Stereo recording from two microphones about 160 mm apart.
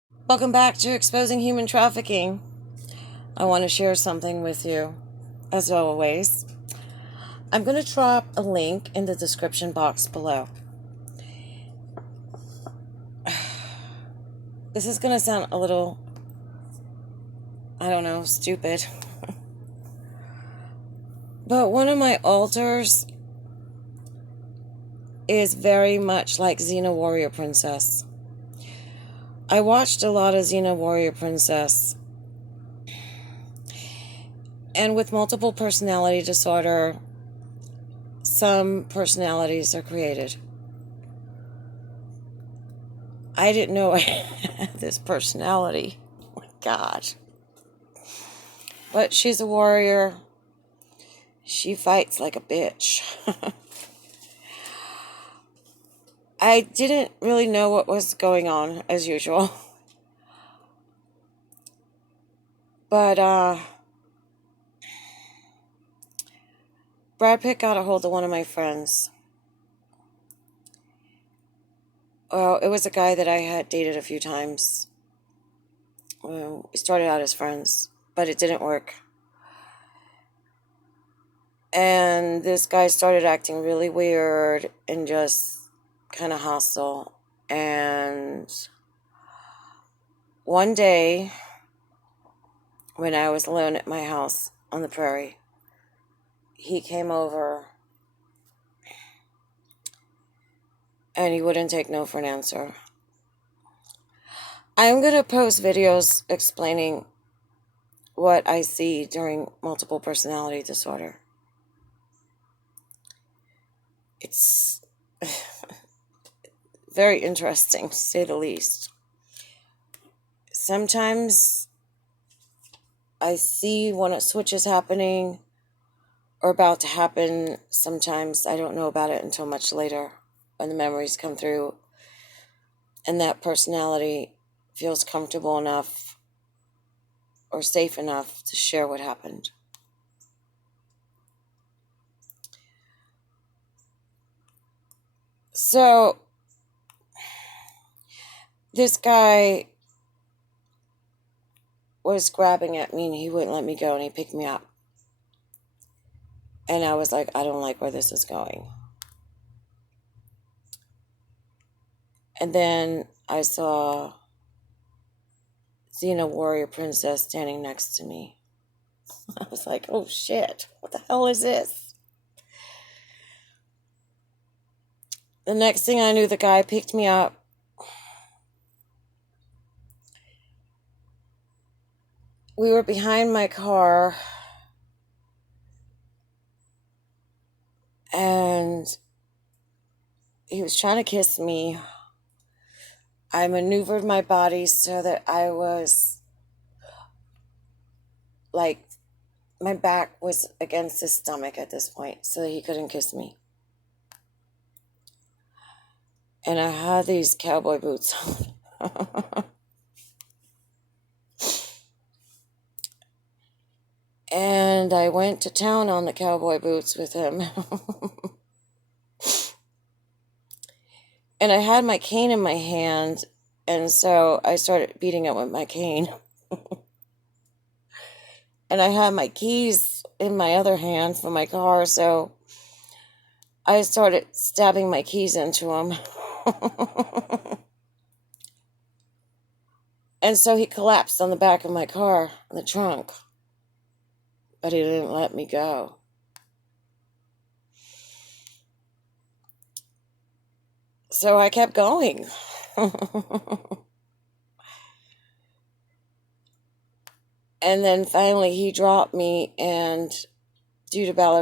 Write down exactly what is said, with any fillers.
Welcome back to Exposing Human Trafficking. I want to share something with you, as always. I'm going to drop a link in the description box below. This is going to sound a little, I don't know, stupid. But one of my altars is very much like Xena Warrior Princess. I watched a lot of Xena Warrior Princess. And with multiple personality disorder, some personalities are created. I didn't know I had this personality. Oh my God. But she's a warrior. She fights like a bitch. I didn't really know what was going on, as usual. But, uh... Brad Pitt got a hold of one of my friends. Well, it was a guy that I had dated a few times. Well, we started out as friends, but it didn't work. And this guy started acting really weird and just kind of hostile. And one day, when I was alone at my house on the prairie, he came over and he wouldn't take no for an answer. I'm going to post videos explaining what I see during multiple personality disorder. It's very interesting, to say the least. Sometimes I see when a switch is happening or about to happen. Sometimes I don't know about it until much later when the memories come through and that personality feels comfortable enough or safe enough to share what happened. So, this guy was grabbing at me and he wouldn't let me go and he picked me up. And I was like, I don't like where this is going. And then I saw Xena Warrior Princess standing next to me. I was like, oh shit, what the hell is this? The next thing I knew, the guy picked me up. We were behind my car. And he was trying to kiss me. I maneuvered my body so that I was, like, my back was against his stomach at this point so that he couldn't kiss me. And I had these cowboy boots on. And I went to town on the cowboy boots with him. And I had my cane in my hand. And so I started beating it with my cane. And I had my keys in my other hand for my car. So I started stabbing my keys into him. And so he collapsed on the back of my car, in the trunk. But he didn't let me go. So I kept going. And then finally he dropped me, and due to ballet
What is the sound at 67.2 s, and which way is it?
Speech, 35° right (ahead or behind).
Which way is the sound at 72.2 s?
35° right (ahead or behind).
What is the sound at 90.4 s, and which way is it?
Speech, 35° right (ahead or behind).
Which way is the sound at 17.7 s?
40° right (ahead or behind).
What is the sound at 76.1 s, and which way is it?
Speech, 35° right (ahead or behind).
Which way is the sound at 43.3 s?
40° right (ahead or behind).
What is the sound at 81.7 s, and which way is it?
Speech, 35° right (ahead or behind).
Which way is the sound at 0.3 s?
35° right (ahead or behind).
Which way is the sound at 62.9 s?
35° right (ahead or behind).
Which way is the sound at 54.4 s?
35° right (ahead or behind).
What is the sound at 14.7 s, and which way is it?
A woman's voice, 40° right (ahead or behind).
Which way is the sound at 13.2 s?
40° right (ahead or behind).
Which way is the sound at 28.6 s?
40° right (ahead or behind).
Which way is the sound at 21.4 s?
35° right (ahead or behind).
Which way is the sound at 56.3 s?
35° right (ahead or behind).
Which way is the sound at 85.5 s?
35° right (ahead or behind).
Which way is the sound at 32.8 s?
30° right (ahead or behind).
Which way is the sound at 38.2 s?
35° right (ahead or behind).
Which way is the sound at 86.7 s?
30° right (ahead or behind).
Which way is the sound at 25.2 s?
35° right (ahead or behind).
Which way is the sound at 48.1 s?
30° right (ahead or behind).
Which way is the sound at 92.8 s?
35° right (ahead or behind).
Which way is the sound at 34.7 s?
35° right (ahead or behind).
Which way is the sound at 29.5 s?
35° right (ahead or behind).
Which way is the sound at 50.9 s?
35° right (ahead or behind).